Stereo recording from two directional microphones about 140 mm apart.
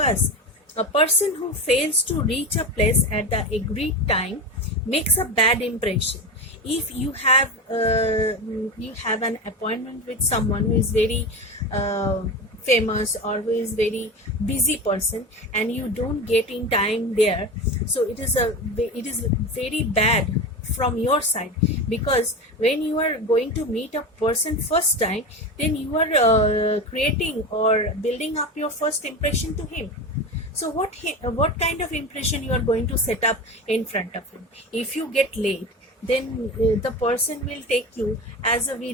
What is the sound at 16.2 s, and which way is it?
A woman's voice, 45° left (ahead or behind).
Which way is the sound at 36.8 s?
45° left (ahead or behind).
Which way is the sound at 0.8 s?
45° left (ahead or behind).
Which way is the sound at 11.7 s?
50° left (ahead or behind).